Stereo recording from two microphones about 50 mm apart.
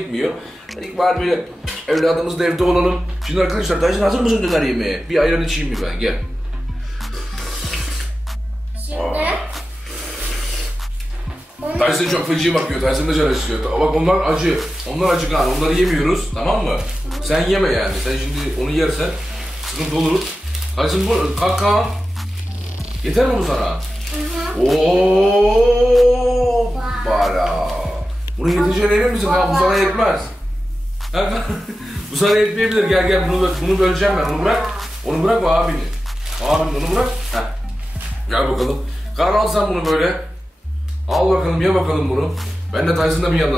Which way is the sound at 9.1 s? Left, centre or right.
Right.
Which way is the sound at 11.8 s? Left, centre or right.
Centre.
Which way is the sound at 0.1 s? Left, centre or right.
Centre.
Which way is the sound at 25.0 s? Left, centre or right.
Centre.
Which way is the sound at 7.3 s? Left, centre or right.
Centre.